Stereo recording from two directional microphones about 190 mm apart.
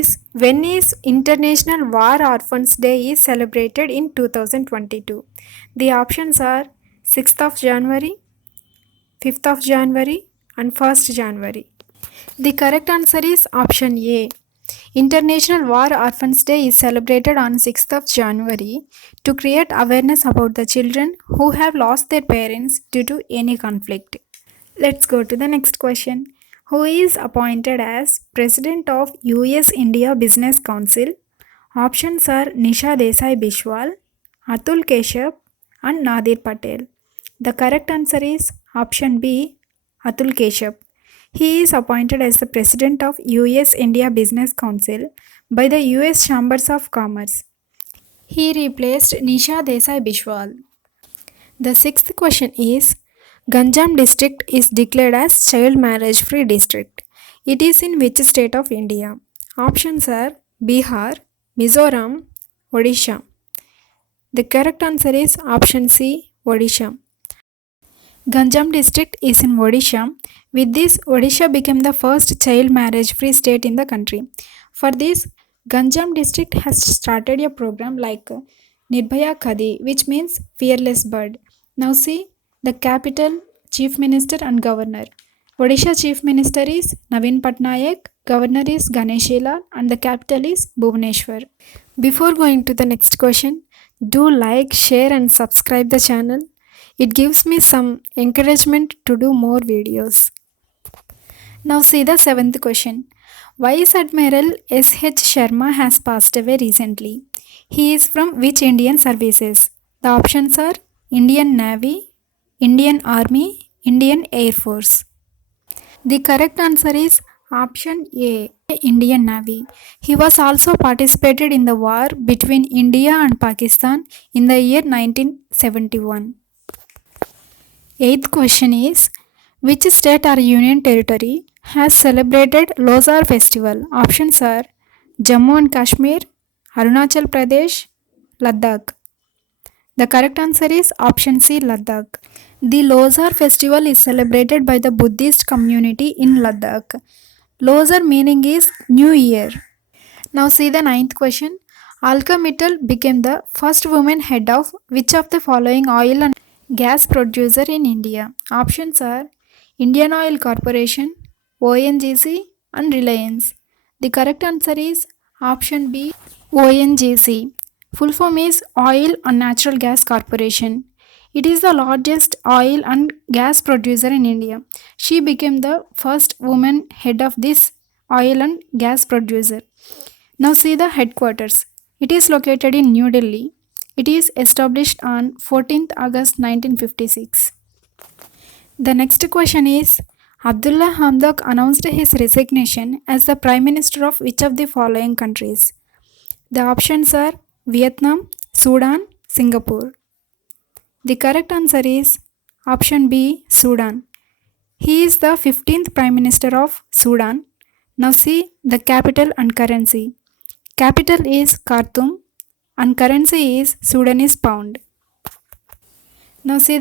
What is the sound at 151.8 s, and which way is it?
A woman's voice, 40° right (ahead or behind).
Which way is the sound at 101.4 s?
40° right (ahead or behind).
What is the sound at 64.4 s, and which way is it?
A woman's voice, 45° right (ahead or behind).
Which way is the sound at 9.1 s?
40° right (ahead or behind).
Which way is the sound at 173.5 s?
45° right (ahead or behind).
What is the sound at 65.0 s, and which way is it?
A woman's voice, 40° right (ahead or behind).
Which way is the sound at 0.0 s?
35° right (ahead or behind).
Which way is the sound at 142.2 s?
35° right (ahead or behind).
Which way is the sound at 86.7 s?
35° right (ahead or behind).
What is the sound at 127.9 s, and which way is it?
A woman's voice, 50° right (ahead or behind).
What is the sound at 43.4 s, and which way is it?
A woman's voice, 40° right (ahead or behind).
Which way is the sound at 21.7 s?
40° right (ahead or behind).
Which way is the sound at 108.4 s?
45° right (ahead or behind).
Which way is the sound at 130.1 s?
55° right (ahead or behind).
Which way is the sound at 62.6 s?
45° right (ahead or behind).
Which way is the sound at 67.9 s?
30° right (ahead or behind).